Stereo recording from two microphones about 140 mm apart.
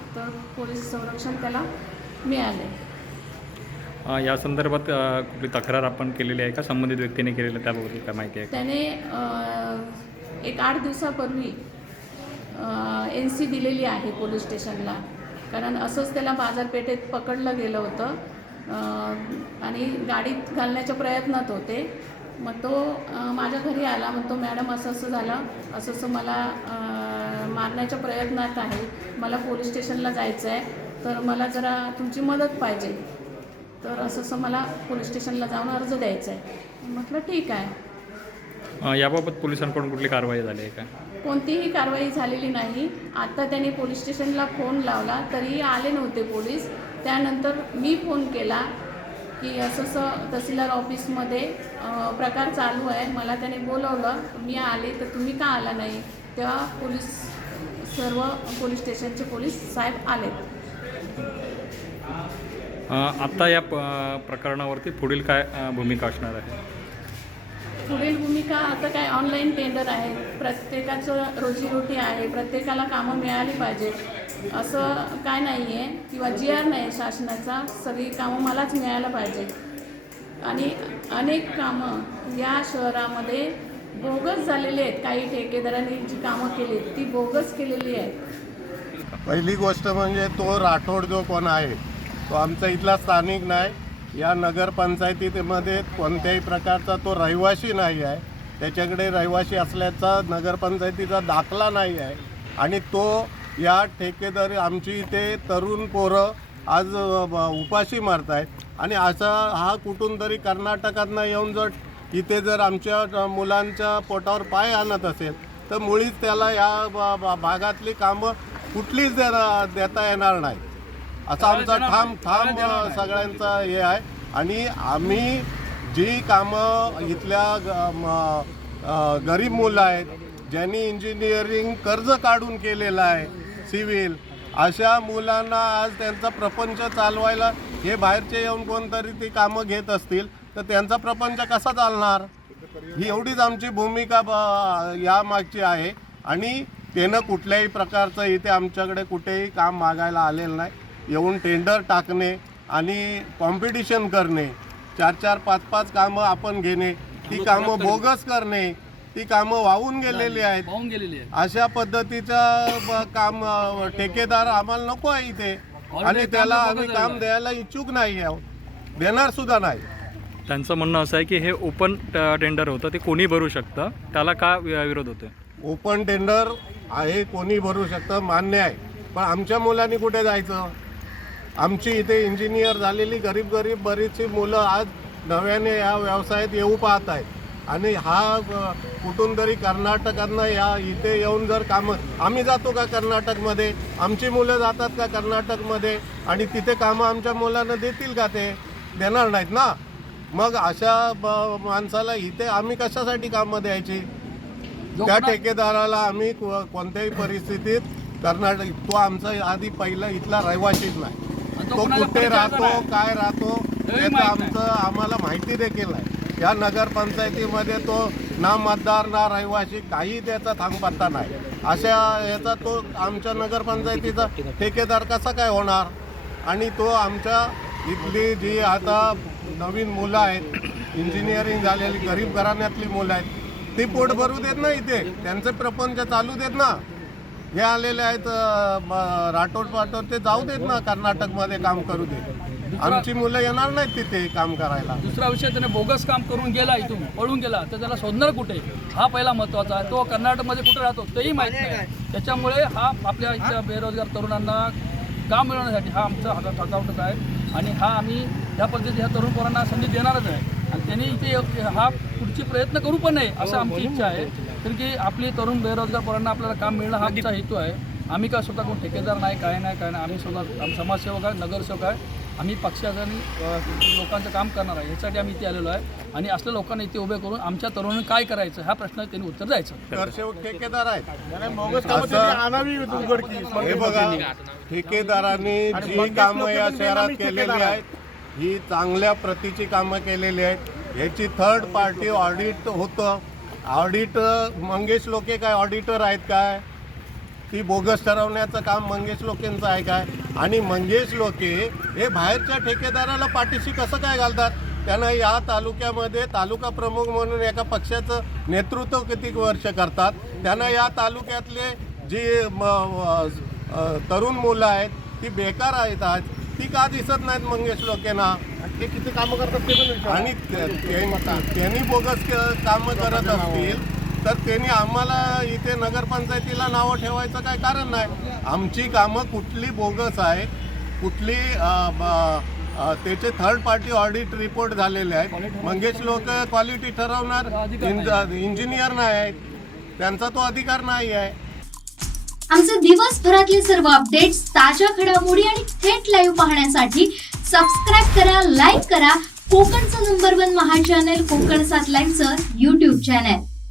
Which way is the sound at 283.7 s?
75° right (ahead or behind).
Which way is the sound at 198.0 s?
30° right (ahead or behind).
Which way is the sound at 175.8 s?
35° right (ahead or behind).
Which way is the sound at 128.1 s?
10° right (ahead or behind).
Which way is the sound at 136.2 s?
10° right (ahead or behind).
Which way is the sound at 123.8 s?
35° right (ahead or behind).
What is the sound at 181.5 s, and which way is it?
Speech, 35° right (ahead or behind).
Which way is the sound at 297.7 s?
35° right (ahead or behind).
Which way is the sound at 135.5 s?
40° right (ahead or behind).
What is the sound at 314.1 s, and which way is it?
Speech, 40° right (ahead or behind).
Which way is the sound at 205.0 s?
30° right (ahead or behind).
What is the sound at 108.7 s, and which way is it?
Speech, 40° right (ahead or behind).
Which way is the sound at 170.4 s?
15° right (ahead or behind).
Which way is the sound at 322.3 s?
35° right (ahead or behind).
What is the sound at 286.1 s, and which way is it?
Speech, 15° right (ahead or behind).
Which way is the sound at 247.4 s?
40° right (ahead or behind).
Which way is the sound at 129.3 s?
35° right (ahead or behind).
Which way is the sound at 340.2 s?
5° right (ahead or behind).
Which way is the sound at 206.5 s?
5° right (ahead or behind).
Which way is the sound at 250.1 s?
35° right (ahead or behind).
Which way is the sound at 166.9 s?
35° right (ahead or behind).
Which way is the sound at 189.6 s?
40° right (ahead or behind).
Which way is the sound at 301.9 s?
35° right (ahead or behind).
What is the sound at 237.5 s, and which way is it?
Speech, 30° right (ahead or behind).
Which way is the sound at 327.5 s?
35° right (ahead or behind).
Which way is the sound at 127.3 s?
30° right (ahead or behind).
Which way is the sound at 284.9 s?
50° right (ahead or behind).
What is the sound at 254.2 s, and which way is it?
Speech, 5° right (ahead or behind).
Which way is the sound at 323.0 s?
10° right (ahead or behind).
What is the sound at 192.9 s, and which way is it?
Speech, 5° right (ahead or behind).